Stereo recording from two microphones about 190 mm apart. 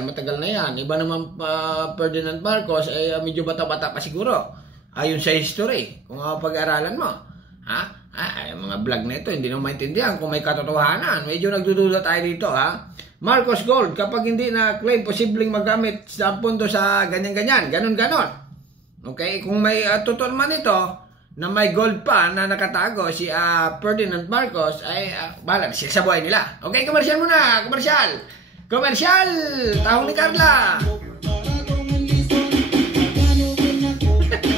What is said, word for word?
Matagal na yan. Iba naman uh, Ferdinand Marcos, eh, medyo bata-bata pa siguro. Ayon sa history, kung uh, pag-aralan mo. Ha? Ah, yung mga vlog na ito, hindi naman maintindihan kung may katotohanan. Medyo nagdududa tayo dito, ha? Marcos Gold, kapag hindi na-claim, posibleng magamit sa punto sa ganyan-ganyan, ganon-ganon. Okay? Kung may uh, totoo man ito, na may gold pa na nakatago si uh, Ferdinand Marcos, ay uh, bahala siya sa buhay nila. Okay, komersyal muna, komersyal. Komersyal! Tahong ni Carla!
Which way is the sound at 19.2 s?
10° left (ahead or behind).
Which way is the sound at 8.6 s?
10° left (ahead or behind).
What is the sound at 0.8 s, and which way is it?
Mantra, 10° left (ahead or behind).